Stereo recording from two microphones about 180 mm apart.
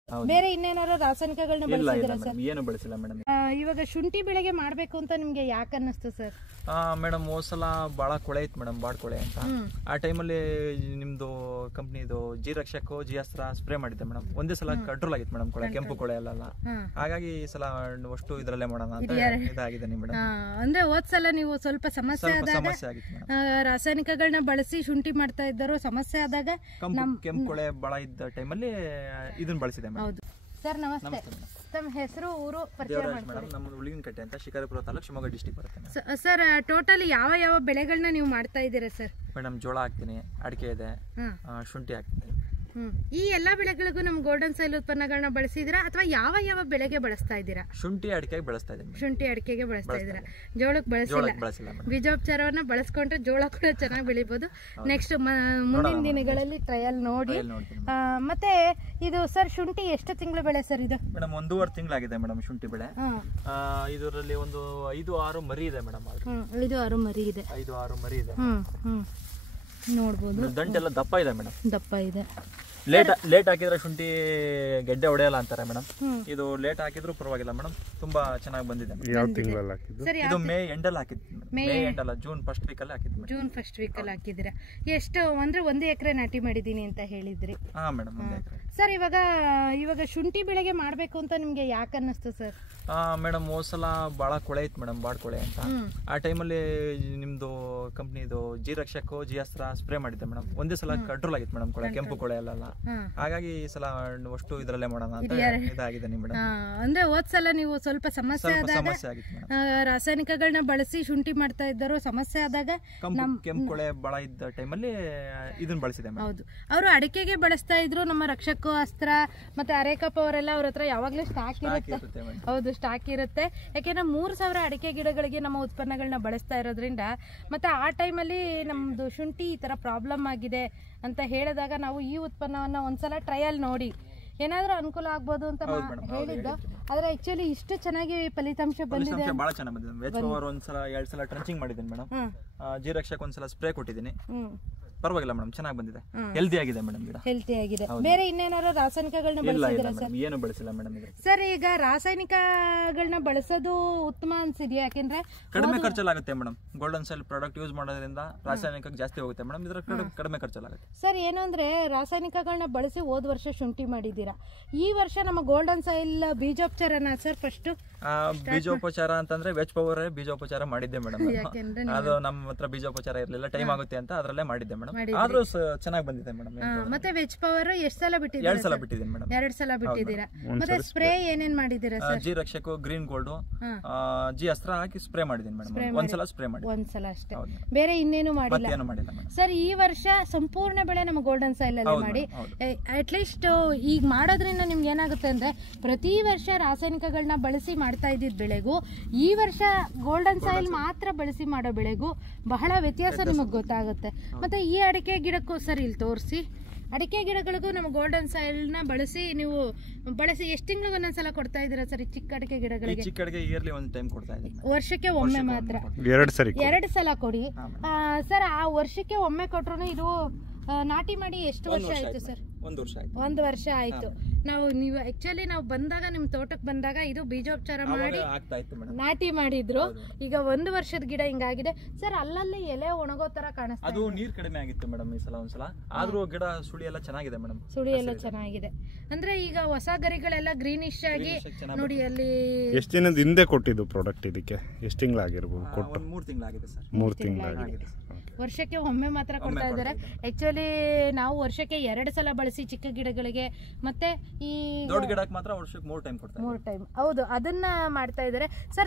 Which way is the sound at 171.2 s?
55° right (ahead or behind).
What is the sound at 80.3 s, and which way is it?
Speech, centre (ahead or behind).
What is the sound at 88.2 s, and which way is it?
Speech, 45° right (ahead or behind).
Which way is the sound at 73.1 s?
15° left (ahead or behind).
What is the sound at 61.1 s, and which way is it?
Speech, 10° left (ahead or behind).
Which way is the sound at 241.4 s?
40° right (ahead or behind).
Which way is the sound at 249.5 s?
25° right (ahead or behind).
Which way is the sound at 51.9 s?
65° right (ahead or behind).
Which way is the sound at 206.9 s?
25° right (ahead or behind).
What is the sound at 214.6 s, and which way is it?
Speech, 40° right (ahead or behind).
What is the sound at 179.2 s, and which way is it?
Speech, 55° right (ahead or behind).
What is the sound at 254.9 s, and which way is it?
Speech, centre (ahead or behind).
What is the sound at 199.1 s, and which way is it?
A woman's voice, 20° right (ahead or behind).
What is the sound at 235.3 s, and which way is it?
Speech, 5° left (ahead or behind).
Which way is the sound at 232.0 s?
35° left (ahead or behind).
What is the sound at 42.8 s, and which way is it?
Speech, 65° right (ahead or behind).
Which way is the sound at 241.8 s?
70° right (ahead or behind).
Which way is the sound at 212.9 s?
5° right (ahead or behind).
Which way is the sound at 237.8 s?
30° right (ahead or behind).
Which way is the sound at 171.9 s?
10° left (ahead or behind).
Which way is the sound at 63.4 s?
5° right (ahead or behind).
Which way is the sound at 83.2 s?
55° right (ahead or behind).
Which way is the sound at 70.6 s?
Centre (ahead or behind).